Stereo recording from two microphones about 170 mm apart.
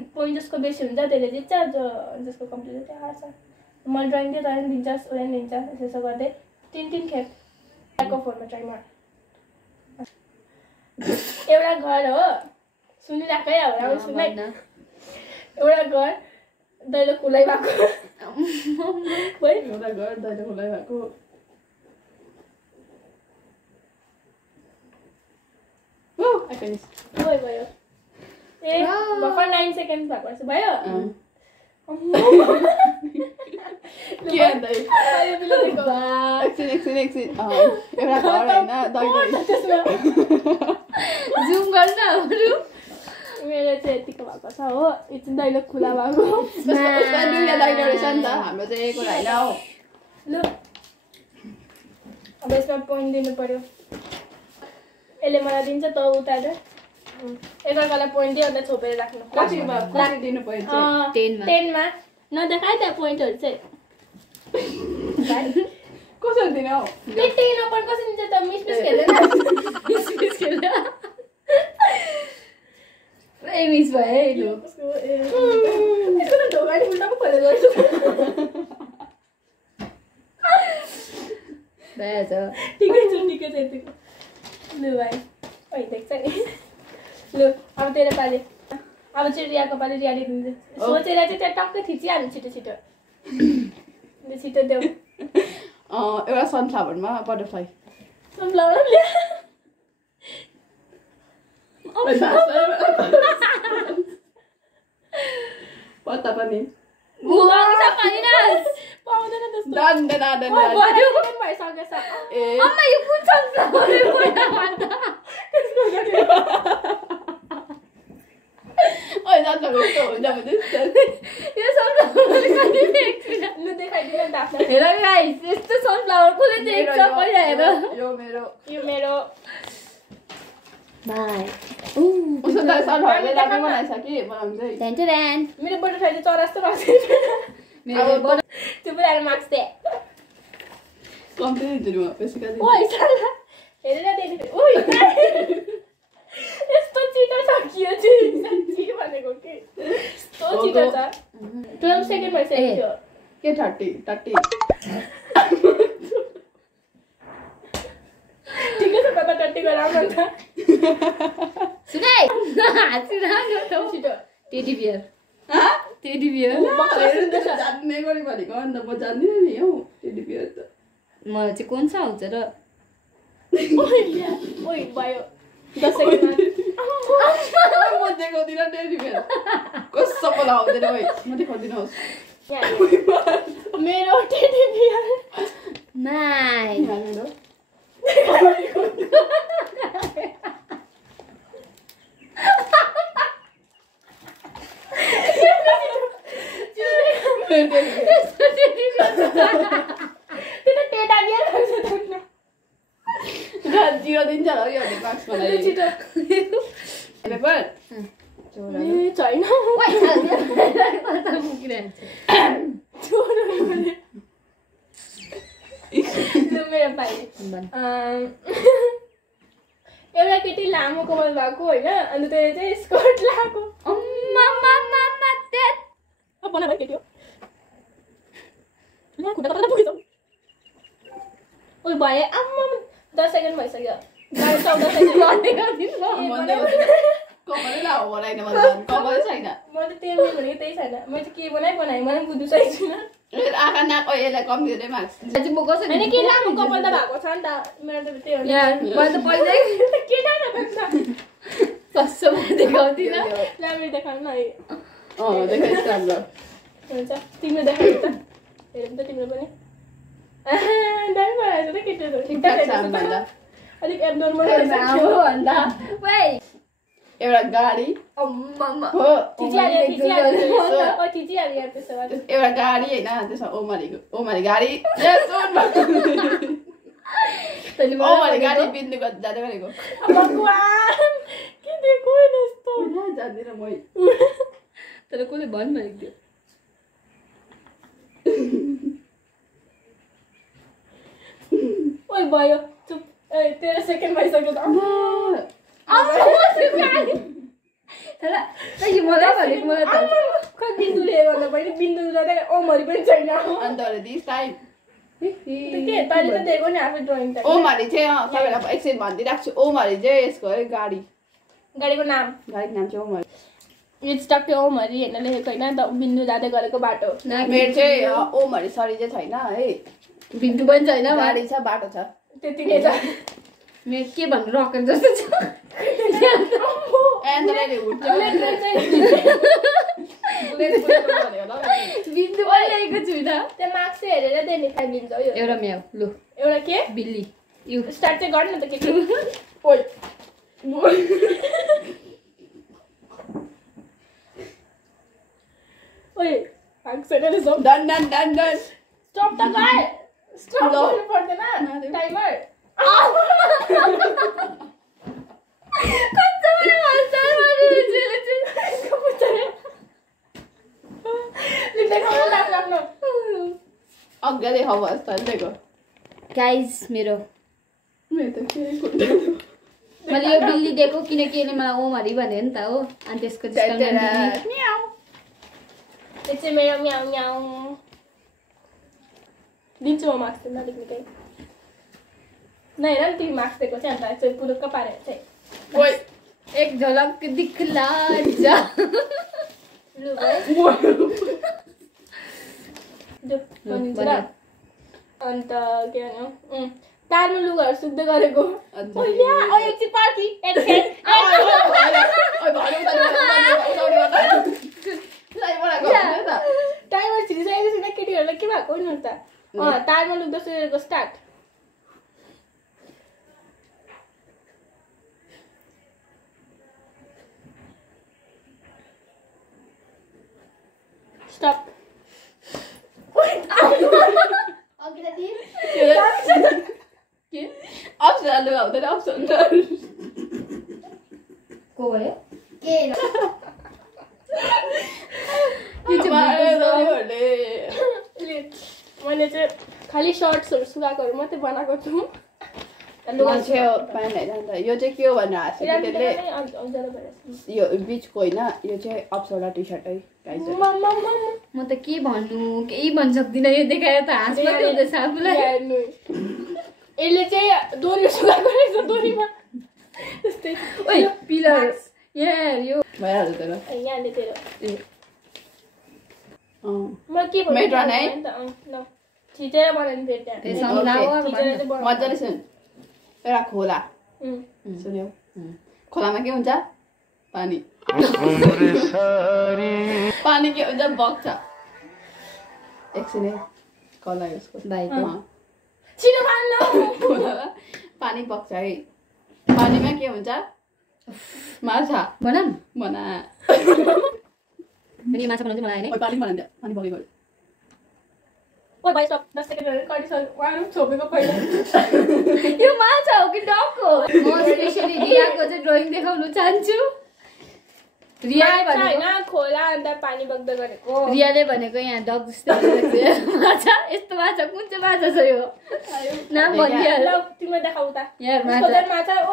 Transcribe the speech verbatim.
Point जसको बेसी हुन्छ त्यसले जित्छ, जो जसको कम्ती हुन्छ त्यो हार्छ। मैले ड्रइङ दियो तैँले पनि दिन्छस्, उसले पनि दिन्छ, यसो गर्दै तिन तिन खेप को फोनमा ट्राई मार। एउटा घर हो, सुनिराखै अब राम्रो सुन्दै। एउटा घर दैलो खुलै भएको भाइ, एउटा घर दैलो खुलै भएको। ओ आई फिनिश भयो भयो। ए भर्खर नाइन सेकेन्ड भएको छ भयो। के दै एकछिन एकछिन एकछिन एउटा घर होइन दैलो जुम गर्न अरू मेरो चाहिँ यतिको भएको छ हो। यो चाहिँ दैलो खुला भएको दुईवटा दैलो रहेछ नि त, हाम्रो चाहिँ एक होइन हो। लु अब यसमा पोइन्ट दिनु पर्यो। यसले मलाई दिन्छ त उतार एकअर्कालाई पोइन्ट दियो अन्त छोपेर राख्नु। कतिमा कति दिनु पर्यो चाहिँ टेनमा टेनमा नदेखाइ त पोइन्टहरु चाहिँ कसरी दिनु हौ? त्यति नपर कसरी दिन्छ त? मिस मिस खेल्दैन मिस मिस खेल्दैन ए मिस भए लु कसको ए यसको त ढोगानी उल्टा पो खोलेर गर्छु भएछ। ठिकै छ ठिकै छ यतिको। लु भाइ ओइ देख्छ नि। लु अब तेरो पाली। अब चाहिँ रियाको पाली रियाले दिन्छ। सोचेर चाहिँ त्यहाँ टक्कै थिचिहाल्नु छिटो छिटो। लु छिटो देऊ। अँ एउटा सनफ्लावरमा बटरफ्लाई। सनफ्लावर ल्या पत्ता पनि बुवाउँछ पाइनस् पाउँदैन त्यस्तो डन डन डन डन भइ सकेछ। ए अम्मा यो कुन सनफ्लावर हो भन्दा त्यसको गरे ओइ जान्छ कस्तो हुन्छ भने यो सनफ्लावर कति देख्छिन। लु देखाइदिनु नि त आफ्नो। हेर गाइस यस्तो सनफ्लावर कसले देख्छ पहिला हेर। यो मेरो यो मेरो बाइ उ उसो त सनफ्लावरले राम्रो बनाइछ कि बनाउनु चाहिँ टेन टेन मेरो बटरफ्लाई चाहिँ चरा जस्तो रहेछ। मेरो बटर त्यो पुरा मार्क्स दे कम्प्लिट दिनु बेसिका दिनु। ओइ साला हेरेर देख्नु। ओइ यस्तो छिटो छ के चाहिँ साच्चै भनेको के यस्तो छिटो छ। बाह्र सेकेन्ड भइसक्यो के तीस तीस ठिकै छ कता तीस गराउन त सुनाइ हाँसिरहनु त छिटो। टेडी बियर ह टेडी बियर जान्ने गरी भनेको अन्त म जान्दिन नि हौ टेडी बियर त मलाई चाहिँ कुन चाहिँ आउँछ र। ओइ ओइ भयो दस सेकेन्डमा म देखाउँदिन टेडी बियर कस्तो पो आउँदैन। ओइ म देखाउँदिनुहोस् मेरो टेडी बियर नाइ जिरो दिन्छ ल यो मार्क्स मलाई छिटो पेपर छोरा ए छैन ओइ कता मुकिरहेछ छोरा मैले लु मेरो पाइले एउटा केटी लामो कपाल भएको होइन अन्त त्यसले चाहिँ स्कर्ट लगाएको अम्मा मामा माते अपना भाइ केटी हो ल खुट्टा कता पुगिछ। ओइ भए अम्मा दस सेकेन्ड भइसक्यो। चौध सेकेन्ड कपालै लाउ बनाइन भन्दा कपाल छैन। म त त्यो भनेको त्यही छैन। म चाहिँ के बनाइ बनाइ मलाई बुझ्नु सकिछैन। आँखा नाक यसलाई कम दिँदै मार्क्स अझै म कसरी हैन के लामो कपाल त भएको छ नि त मेरो त त्यही हो यार म त पहिल्यै के थाहा भन्छ कसो देखाउँदिन राम्रो देखाउन है। अ देखाइस् राम्रो हुन्छ तिम्रो देखाउ त हेरौँ त तिम्रो पनि दाइ भएछ त केटीहरु ठिक ठाक छ भन्दा अलिक एब्नर्मल भएछ भन्दा वै एउटा गाडी अम्मा हो चिचियाले चिचियाले हो चिचियाले त्यसो भए एउटा गाडी हैन त्यसमा ओमारीको ओमारी गाडी ए सुन तैले ओमारी गाडी बिन्नु जादै गरेको भगवान के देखो यस्तो न जान्दिन म तर कोले भन्न भनेको थियो ओइ भयो चुप ए तेह्र सेकेन्ड भइसक्यो त तर तैले मलाई भनेको मलाई त खै बिन्दुले भन्दा पनि बिन्दु जाँदा ओमहरी पनि छैन अनि त दिस टाइम के तैले त दिएको नि आफै ड्राइङ टाइम ओमहरी चाहिँ अ सबैलाई एकछिन भन्दै राख्छु ओमहरी चाहिँ यसको है गाडी गाडीको नाम गाडीको नाम चाहिँ ओमहरी इट्स टक्कै ओमहरी हैन लेखेको हैन त बिन्दु जाँदै गरेको बाटो मेरो चाहिँ ओमहरी सरी चाहिँ छैन है बिन्दु पनि छैन गाडी छ बाटो छ त्यति नै छ मेरो के भन्नु रकेट जस्तो छ एन्डले उठ्छ बिन्दु पनि ल्याएको छु त त्यो मार्क्स हेरेर देनी फाइलिन्छ यो एउटा म्याउ लु एउटा के बिल्ली यु स्टार्ट चाहिँ गर्न त के ओइ ओइ आक्सेले सब डन डन डन डन स्टप त गाय स्टप गर्नु पर्दैन टाइमर कस्तो भन्छ मारे जेले चाहिँ कम्प्युटर लिखो लाग लाग्नु अगाडि हवस त देखो गाइस मेरो म त के कुट्नु मैले यो बिल्ली दिएको किनकि यसले मलाई ओमहरी भन्यो नि त हो अनि त्यसको चाहिँ म्याउ त्यो चाहिँ मेरो म्याउ म्याउ दिन्छु म मार्क्स नलेख्ने के नै हेर तिमी मार्क्स दिएको चाहिँ अन्त चाहिँ पुरुक्क पारे चाहिँ ओइ एक झलक दिखला जा लु भाइ जो भनिन्छ अन्त के भन्नु तारमा लुगाहरु सुक्दै गरेको ओइ या ओइ एकछि पार्टी एकछिन ओइ भन्नु त लाइ बडाको हो त टाइमर छिरिसकेको छैन केटीहरुलाई के भएको नि त अ तारमा लुग्दै सुरेको स्टार्ट स्टप अघि त के अप्सन लुगा हुँदैन अप्सन को भयो के मैले चाहिँ खाली सर्ट्सहरु सुकाएकोहरु मात्रै बनाएको छु लुगा चाहिँ प्यान्ट हैन नि त यो चाहिँ के हो भनेर हाँसेको त्यसले यो बिचको हैन यो चाहिँ अप्सरा टी-शर्ट है गाइस म त के भन्नु केही भन्न सक्दिन यो देखाएर त हाँस मात्रै हुँदैछ आफुलाई यसले चाहिँ दोरी सुकाएको रहेछ दोरीमा त्यस्तै ओइ पिलर यार यो भइहाल्छ तर यहाँले तेरो ए अ म के भन्नु मेट्रो नै ल छिटेर बनाउनु फेरि त्यहाँ ए सम्झाउ मज्जाले सुन एउटा खोला सुन्यौ खोलामा के हुन्छ पानी पानी के हुन्छ बग्छ एकछिन कला यसको भाइको छिटो भन्नु पानी बग्छ है पानीमा के हुन्छ माछा बनाम बना अनि माछा बनाउँदै मलाई हैन ओइ पानी बनाउँदै पानी बगेको ओइ भाइ स्टप दस सेकेन्ड रह्यो कडी सर वानु छोपेको पहिला यो माछा हो कि डक हो म स्पेशली रियाको चाहिँ ड्राइङ देखाउन चाहन्छु रिया भनेको हैन खोला अन्त पानी बग्दै गरेको रियाले भनेको यहाँ डक जस्तो देख्छ माछा यस्तो माछा कुन चाहिँ माछा छ यो नाम भनिहाल ल तिमीले देखाउ त यार माछा माछा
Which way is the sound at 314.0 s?
25° left (ahead or behind).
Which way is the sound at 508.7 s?
20° left (ahead or behind).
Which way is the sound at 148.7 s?
20° left (ahead or behind).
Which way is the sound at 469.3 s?
20° left (ahead or behind).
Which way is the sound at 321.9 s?
20° left (ahead or behind).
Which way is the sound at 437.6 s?
20° left (ahead or behind).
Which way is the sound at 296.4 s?
20° right (ahead or behind).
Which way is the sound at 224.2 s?
30° right (ahead or behind).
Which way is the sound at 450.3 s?
20° left (ahead or behind).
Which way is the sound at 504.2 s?
5° left (ahead or behind).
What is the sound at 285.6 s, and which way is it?
Speech, 90° right.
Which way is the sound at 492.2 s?
20° right (ahead or behind).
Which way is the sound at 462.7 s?
5° right (ahead or behind).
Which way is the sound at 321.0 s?
25° right (ahead or behind).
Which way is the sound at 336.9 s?
25° right (ahead or behind).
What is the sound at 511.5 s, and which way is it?
A woman's voice, 30° right (ahead or behind).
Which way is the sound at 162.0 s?
25° right (ahead or behind).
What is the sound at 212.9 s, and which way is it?
Chuckle, 20° left (ahead or behind).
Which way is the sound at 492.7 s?
Centre (ahead or behind).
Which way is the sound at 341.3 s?
25° left (ahead or behind).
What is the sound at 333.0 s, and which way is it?
A woman's voice, 10° left (ahead or behind).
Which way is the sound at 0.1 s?
15° left (ahead or behind).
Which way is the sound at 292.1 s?
25° left (ahead or behind).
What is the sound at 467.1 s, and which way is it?
A woman's voice, 20° left (ahead or behind).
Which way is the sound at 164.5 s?
25° right (ahead or behind).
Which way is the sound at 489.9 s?
Centre (ahead or behind).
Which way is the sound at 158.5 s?
20° left (ahead or behind).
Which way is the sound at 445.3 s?
25° left (ahead or behind).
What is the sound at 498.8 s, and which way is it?
A woman's voice, 25° left (ahead or behind).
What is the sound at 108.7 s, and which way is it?
Speech, 25° left (ahead or behind).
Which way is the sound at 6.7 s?
20° left (ahead or behind).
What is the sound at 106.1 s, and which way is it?
Speech, 5° right (ahead or behind).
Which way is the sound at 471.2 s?
20° left (ahead or behind).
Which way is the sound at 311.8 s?
20° left (ahead or behind).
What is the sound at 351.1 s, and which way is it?
A woman's voice, 20° left (ahead or behind).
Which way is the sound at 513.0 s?
40° right (ahead or behind).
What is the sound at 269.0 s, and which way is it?
Speech, 20° left (ahead or behind).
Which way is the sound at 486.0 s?
20° left (ahead or behind).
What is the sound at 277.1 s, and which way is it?
Laughter, 10° left (ahead or behind).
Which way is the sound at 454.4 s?
20° left (ahead or behind).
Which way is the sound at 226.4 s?
25° left (ahead or behind).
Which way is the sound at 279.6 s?
25° left (ahead or behind).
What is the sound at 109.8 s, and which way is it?
Speech, 5° right (ahead or behind).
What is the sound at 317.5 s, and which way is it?
A woman's voice, 5° right (ahead or behind).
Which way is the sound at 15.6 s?
15° left (ahead or behind).